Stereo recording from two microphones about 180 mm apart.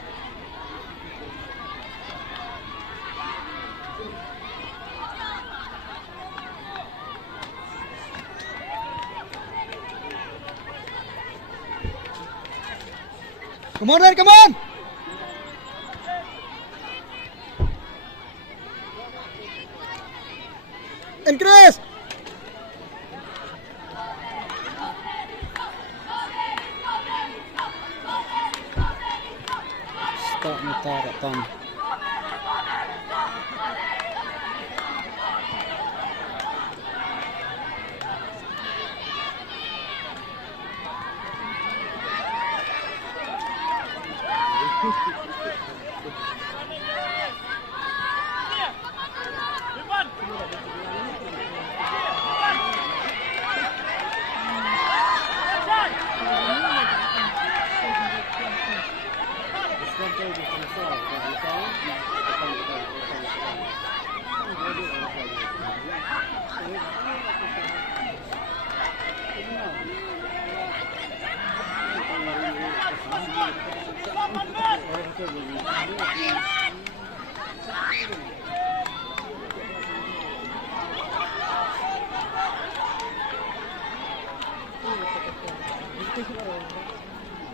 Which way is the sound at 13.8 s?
70° right (ahead or behind).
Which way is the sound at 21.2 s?
90° right.